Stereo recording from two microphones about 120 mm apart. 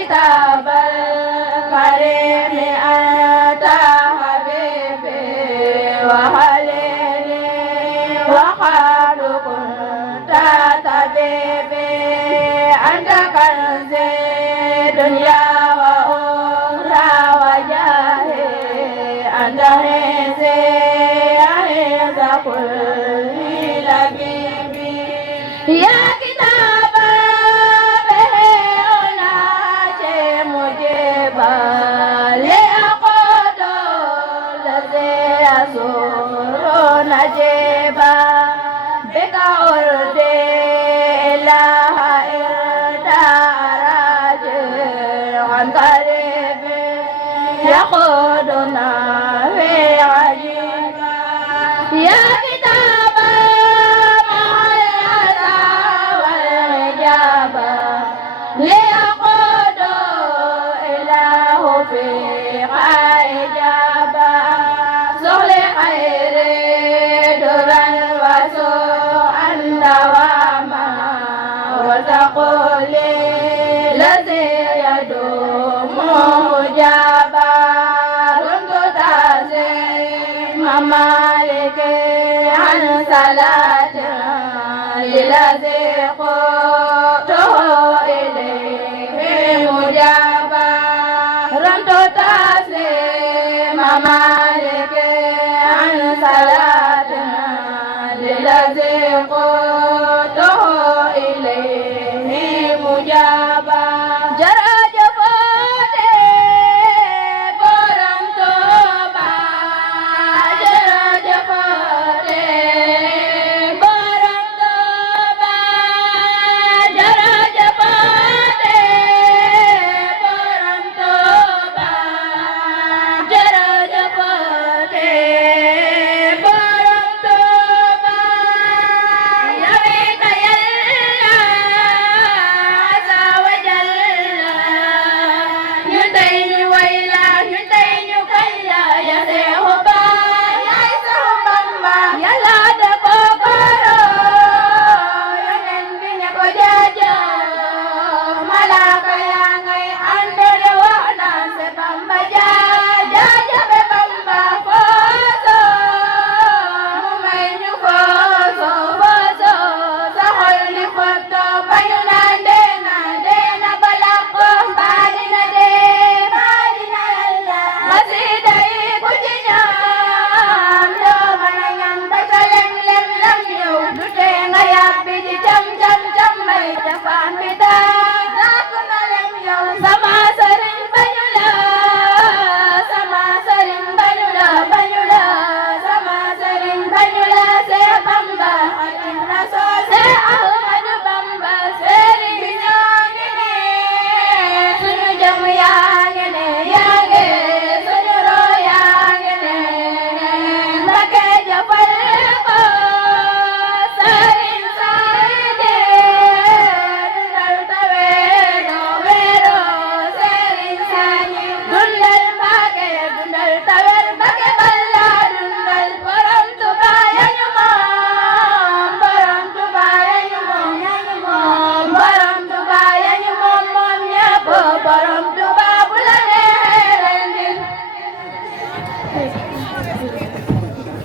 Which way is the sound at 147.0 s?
50° right (ahead or behind).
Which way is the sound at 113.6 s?
40° right (ahead or behind).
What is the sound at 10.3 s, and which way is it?
Singing, 30° right (ahead or behind).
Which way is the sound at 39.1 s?
30° right (ahead or behind).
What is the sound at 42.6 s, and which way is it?
Singing, 30° right (ahead or behind).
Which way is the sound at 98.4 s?
30° right (ahead or behind).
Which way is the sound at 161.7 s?
25° right (ahead or behind).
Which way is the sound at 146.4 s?
30° right (ahead or behind).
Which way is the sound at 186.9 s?
25° right (ahead or behind).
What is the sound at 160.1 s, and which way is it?
Singing, 25° right (ahead or behind).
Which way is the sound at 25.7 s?
30° right (ahead or behind).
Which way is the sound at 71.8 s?
30° right (ahead or behind).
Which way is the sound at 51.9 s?
30° right (ahead or behind).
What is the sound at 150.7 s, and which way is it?
Female singing, 25° right (ahead or behind).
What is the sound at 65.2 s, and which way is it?
Singing, 30° right (ahead or behind).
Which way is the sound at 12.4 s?
30° right (ahead or behind).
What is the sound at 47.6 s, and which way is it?
Carnatic music, 30° right (ahead or behind).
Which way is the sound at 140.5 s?
40° right (ahead or behind).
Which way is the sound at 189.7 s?
25° right (ahead or behind).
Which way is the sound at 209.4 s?
30° right (ahead or behind).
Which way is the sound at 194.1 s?
25° right (ahead or behind).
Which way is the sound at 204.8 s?
25° right (ahead or behind).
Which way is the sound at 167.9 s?
25° right (ahead or behind).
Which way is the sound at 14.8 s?
30° right (ahead or behind).